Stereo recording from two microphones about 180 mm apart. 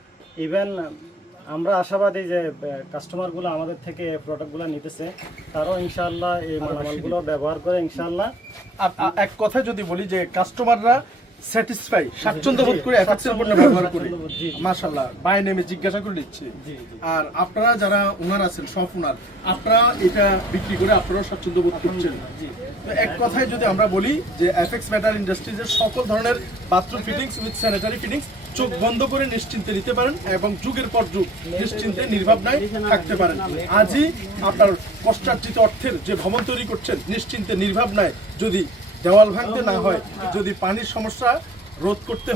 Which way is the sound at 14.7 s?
20° left (ahead or behind).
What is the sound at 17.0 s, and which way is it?
Speech, 55° left (ahead or behind).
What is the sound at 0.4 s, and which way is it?
Speech, 5° left (ahead or behind).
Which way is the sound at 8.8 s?
5° right (ahead or behind).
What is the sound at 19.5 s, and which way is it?
Speech, 65° left (ahead or behind).